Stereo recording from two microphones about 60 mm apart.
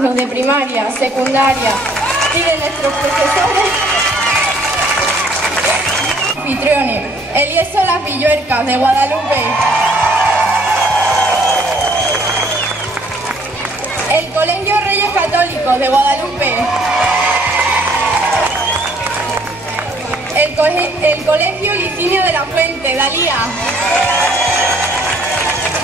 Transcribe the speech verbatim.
Los de primaria, secundaria y de nuestros profesores anfitriones, Elieso Las Villuercas de Guadalupe, el Colegio Reyes Católicos de Guadalupe, el, co el Colegio Licinio de la Fuente, Dalía,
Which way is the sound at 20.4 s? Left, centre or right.
Right.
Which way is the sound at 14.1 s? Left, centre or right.
Right.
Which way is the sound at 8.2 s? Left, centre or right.
Right.